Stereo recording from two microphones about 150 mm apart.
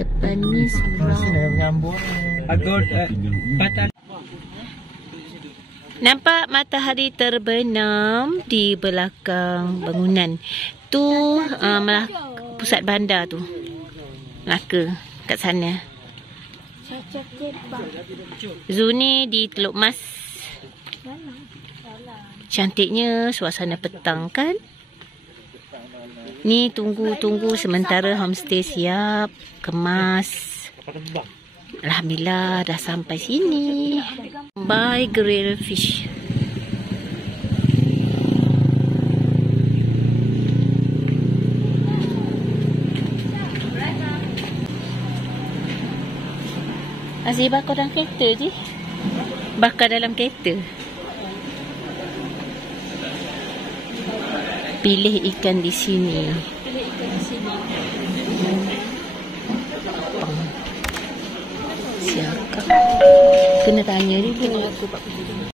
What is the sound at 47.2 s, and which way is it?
A woman's voice, 30° left (ahead or behind).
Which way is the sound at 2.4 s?
70° left (ahead or behind).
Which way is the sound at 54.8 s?
15° left (ahead or behind).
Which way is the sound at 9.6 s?
20° right (ahead or behind).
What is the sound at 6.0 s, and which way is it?
Speech, centre (ahead or behind).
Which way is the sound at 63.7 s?
30° left (ahead or behind).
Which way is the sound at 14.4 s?
5° left (ahead or behind).